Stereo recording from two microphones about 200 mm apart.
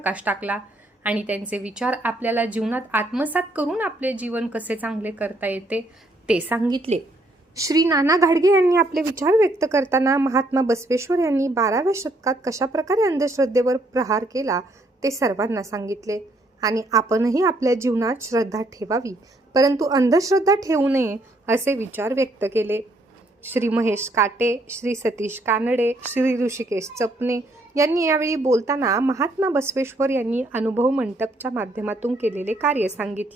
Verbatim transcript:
प्रकाश टाकला आणि त्यांचे विचार आपल्याला जीवनात आत्मसात करून आपले जीवन कसे चांगले करता येते ते सांगितले. श्री नाना घाडगे यांनी आपले विचार व्यक्त करताना महात्मा बसवेश्वर यांनी बाराव्या शतकात कशा प्रकारे अंधश्रद्धेवर प्रहार केला ते सर्वांना सांगितले आणि आपणही आपल्या जीवनात श्रद्धा ठेवावी परंतु अंधश्रद्धा ठेवू नये असे विचार व्यक्त केले. श्री महेश काटे, श्री सतीश कानडे, श्री ऋषिकेश चपने यांनी यावेळी बोलताना महात्मा बसवेश्वर यांनी अनुभव मंडपच्या माध्यमातून केलेले कार्य सांगितले.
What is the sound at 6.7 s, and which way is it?
A woman's voice, 20° right (ahead or behind).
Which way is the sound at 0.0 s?
5° right (ahead or behind).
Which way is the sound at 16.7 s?
15° right (ahead or behind).